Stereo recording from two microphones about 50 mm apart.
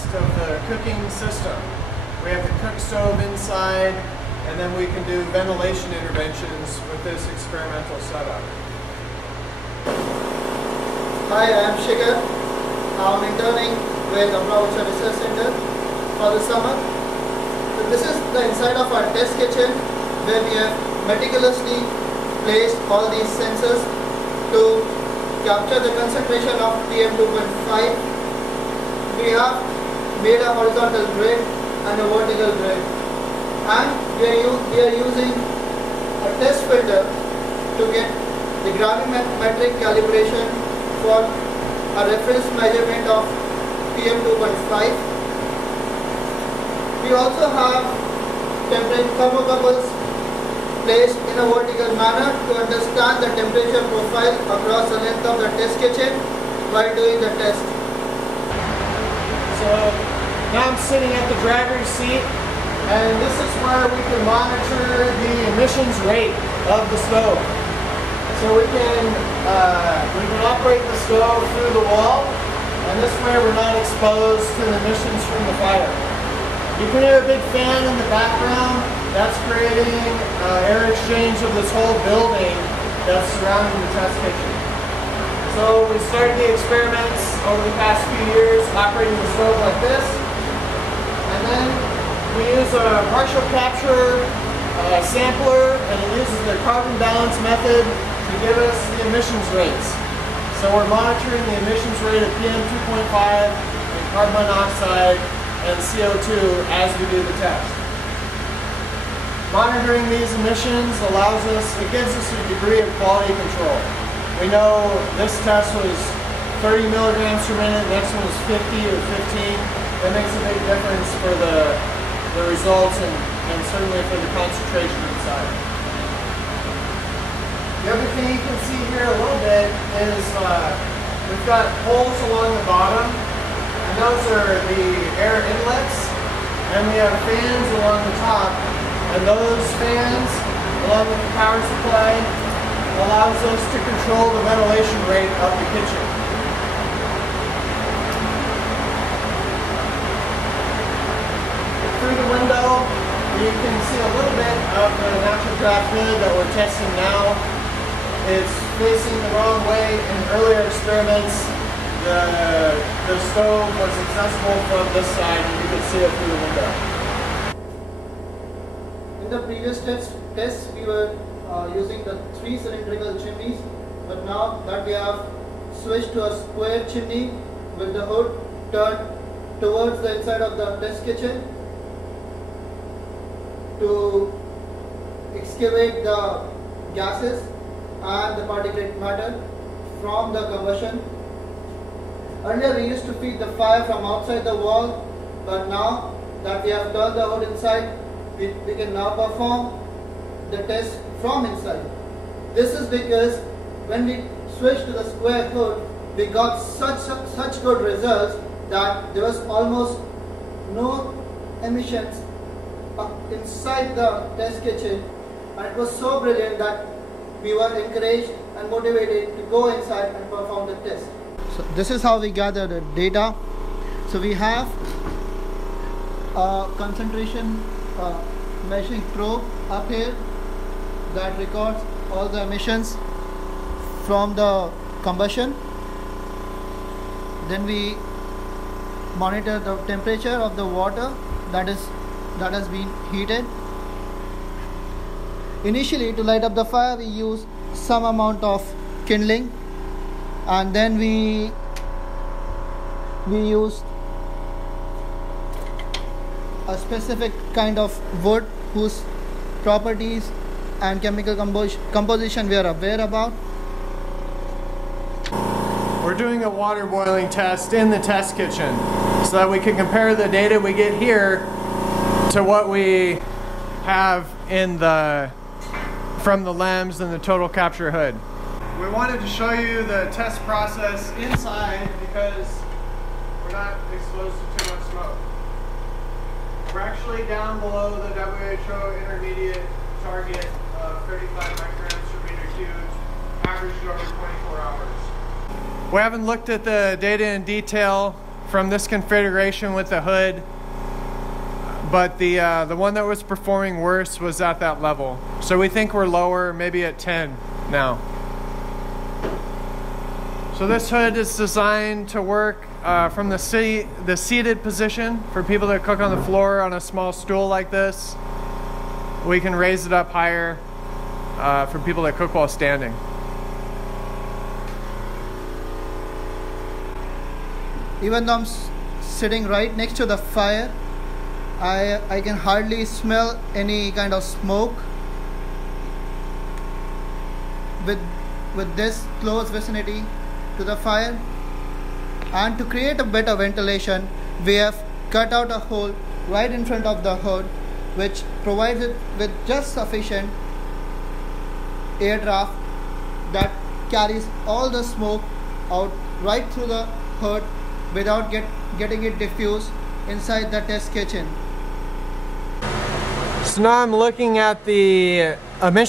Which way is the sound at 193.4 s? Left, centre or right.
Right.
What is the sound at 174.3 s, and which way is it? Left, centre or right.
Speech, right.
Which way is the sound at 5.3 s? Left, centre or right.
Centre.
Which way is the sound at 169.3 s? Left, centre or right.
Right.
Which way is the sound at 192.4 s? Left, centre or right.
Centre.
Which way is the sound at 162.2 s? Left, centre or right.
Centre.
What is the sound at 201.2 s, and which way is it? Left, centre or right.
Speech, right.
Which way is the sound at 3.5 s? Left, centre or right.
Centre.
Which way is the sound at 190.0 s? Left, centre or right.
Right.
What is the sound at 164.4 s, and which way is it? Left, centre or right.
Speech, centre.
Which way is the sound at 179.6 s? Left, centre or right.
Right.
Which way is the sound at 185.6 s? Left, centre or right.
Right.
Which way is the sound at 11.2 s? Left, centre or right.
Centre.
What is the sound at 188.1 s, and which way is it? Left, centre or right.
Speech, right.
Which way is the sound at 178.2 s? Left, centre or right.
Centre.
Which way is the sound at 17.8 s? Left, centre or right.
Centre.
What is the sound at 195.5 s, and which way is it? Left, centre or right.
Speech, right.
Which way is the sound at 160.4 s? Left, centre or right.
Centre.